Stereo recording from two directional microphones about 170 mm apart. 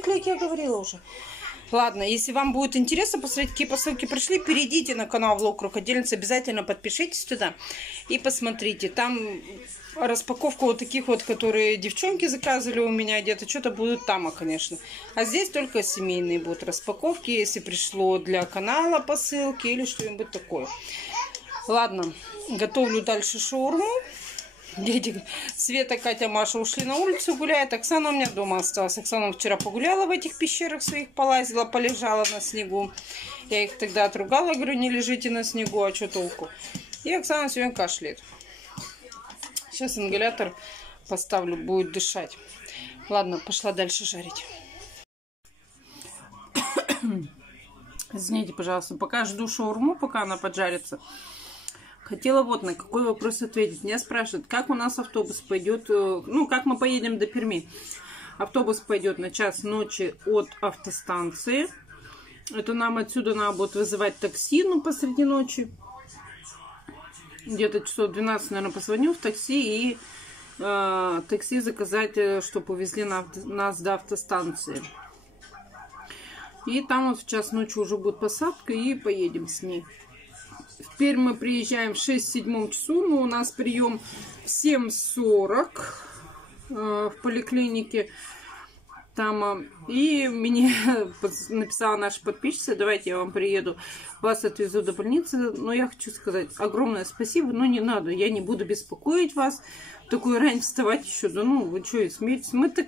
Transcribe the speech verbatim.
Как я говорила уже. Ладно, если вам будет интересно посмотреть, какие посылки пришли, перейдите на канал Влог Рукодельницы, обязательно подпишитесь туда и посмотрите. Там распаковка вот таких вот, которые девчонки заказывали у меня где-то, что-то будут там, конечно. А здесь только семейные будут распаковки, если пришло для канала посылки или что-нибудь такое. Ладно, готовлю дальше шаурму. Дети Света, Катя, Маша ушли на улицу гулять. Оксана у меня дома осталась. Оксана вчера погуляла в этих пещерах своих, полазила, полежала на снегу. Я их тогда отругала, говорю, не лежите на снегу, а что толку? И Оксана сегодня кашляет. Сейчас ингалятор поставлю, будет дышать. Ладно, пошла дальше жарить. Извините, пожалуйста, пока жду шаурму, пока она поджарится. Хотела вот на какой вопрос ответить. Меня спрашивают, как у нас автобус пойдет, ну, как мы поедем до Перми. Автобус пойдет на час ночи от автостанции. Это нам отсюда надо будет вызывать такси, ну, посреди ночи. Где-то часов двенадцать, наверное, позвоню в такси и э, такси заказать, чтобы увезли на, нас до автостанции. И там вот в час ночи уже будет посадка и поедем с ней. В Пермь мы приезжаем в шесть-седьмом часу, но у нас прием в семь сорок э, в поликлинике. Там, и мне написала наша подписчица, давайте я вам приеду, вас отвезу до больницы. Но я хочу сказать огромное спасибо, но не надо, я не буду беспокоить вас. В такую рань вставать еще, да ну, вы что, смеетесь? Мы так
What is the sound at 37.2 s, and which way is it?
Speech, 15° right (ahead or behind).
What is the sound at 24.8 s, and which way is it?
Speech, 15° right (ahead or behind).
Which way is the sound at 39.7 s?
25° right (ahead or behind).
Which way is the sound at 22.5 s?
10° right (ahead or behind).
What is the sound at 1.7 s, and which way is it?
Speech, 10° right (ahead or behind).